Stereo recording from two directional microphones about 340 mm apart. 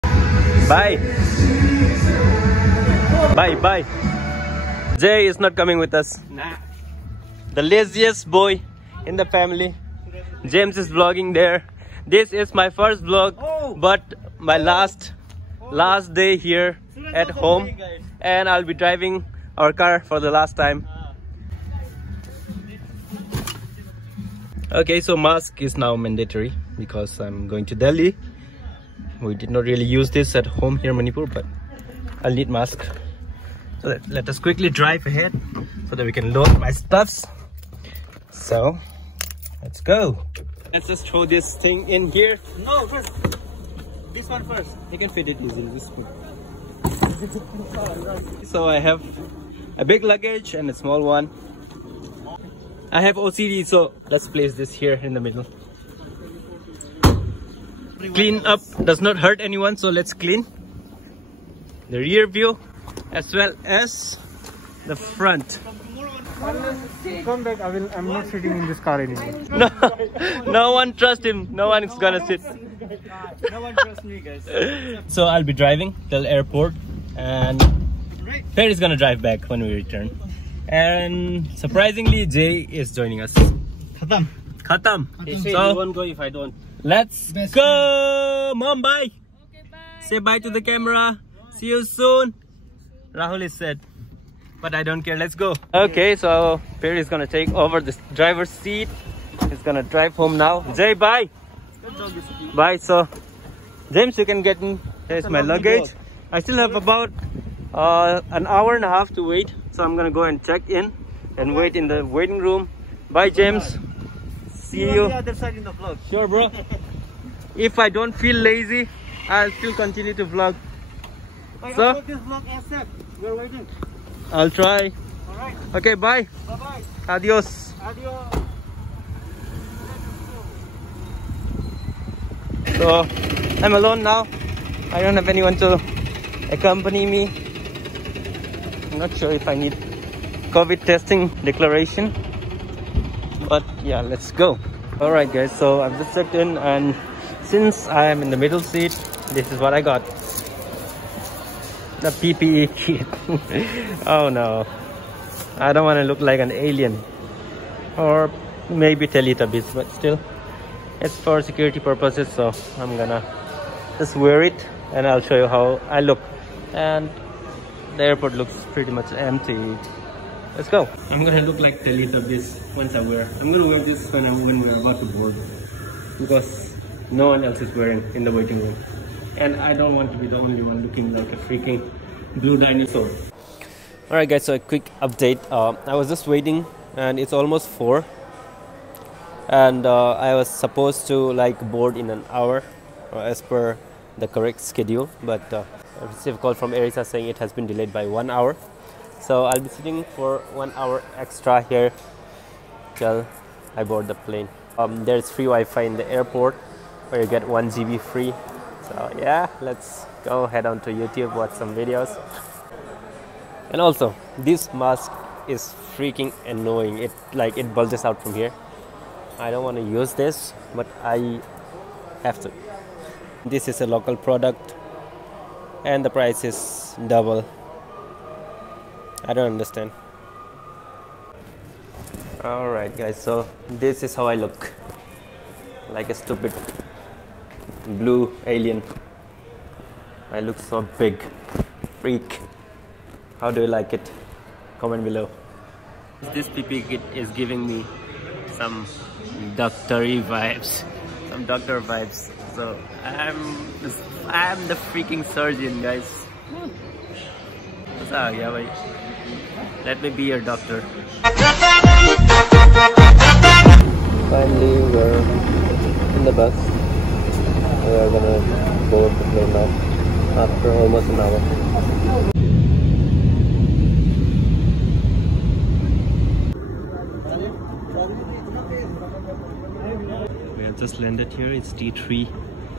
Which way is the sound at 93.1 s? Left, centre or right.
Centre.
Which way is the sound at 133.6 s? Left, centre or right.
Centre.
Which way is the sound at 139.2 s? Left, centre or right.
Centre.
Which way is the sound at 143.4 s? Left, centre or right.
Centre.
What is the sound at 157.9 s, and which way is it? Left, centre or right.
Speech, centre.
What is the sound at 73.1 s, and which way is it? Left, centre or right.
Speech, centre.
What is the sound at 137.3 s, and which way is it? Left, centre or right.
Vehicle, right.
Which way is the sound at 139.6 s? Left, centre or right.
Right.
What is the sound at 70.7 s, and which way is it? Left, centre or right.
Speech, centre.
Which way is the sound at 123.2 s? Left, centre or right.
Centre.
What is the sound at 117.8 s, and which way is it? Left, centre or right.
Speech, centre.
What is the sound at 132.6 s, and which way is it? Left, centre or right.
Vehicle, right.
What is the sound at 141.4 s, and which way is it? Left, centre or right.
Speech, centre.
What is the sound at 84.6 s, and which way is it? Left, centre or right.
Speech, centre.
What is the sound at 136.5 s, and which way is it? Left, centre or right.
Speech, centre.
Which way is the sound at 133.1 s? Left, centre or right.
Right.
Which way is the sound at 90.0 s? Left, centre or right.
Centre.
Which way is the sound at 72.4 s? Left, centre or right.
Right.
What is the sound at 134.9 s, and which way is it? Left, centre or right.
Speech, centre.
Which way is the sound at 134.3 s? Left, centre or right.
Right.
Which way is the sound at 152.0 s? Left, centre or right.
Centre.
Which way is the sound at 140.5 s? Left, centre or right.
Centre.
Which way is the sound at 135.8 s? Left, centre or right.
Right.